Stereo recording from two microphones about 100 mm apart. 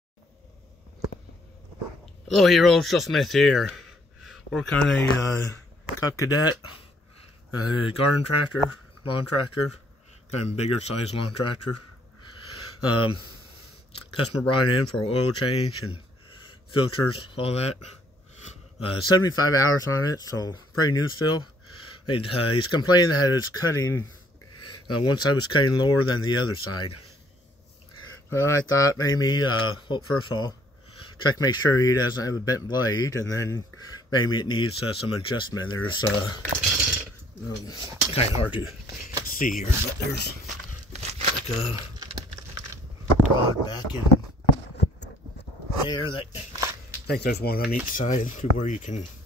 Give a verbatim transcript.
Hello heroes, Joe Smith here. Work on a uh, Cub Cadet, a garden tractor, lawn tractor, kind of bigger size lawn tractor. Um, customer brought it in for oil change and filters, all that. Uh, seventy-five hours on it, so pretty new still. It, uh, he's complaining that it's cutting, uh, one side was cutting lower than the other side. Well, I thought maybe, uh, well, first of all, check to make sure he doesn't have a bent blade, and then maybe it needs uh, some adjustment. There's uh, um, kind of hard to see here, but there's like a rod back in there that I think there's one on each side to where you can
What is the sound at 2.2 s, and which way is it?
Speech, centre (ahead or behind).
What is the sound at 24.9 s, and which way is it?
Speech, 50° left (ahead or behind).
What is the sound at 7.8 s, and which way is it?
Speech, 70° left (ahead or behind).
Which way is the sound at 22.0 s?
65° left (ahead or behind).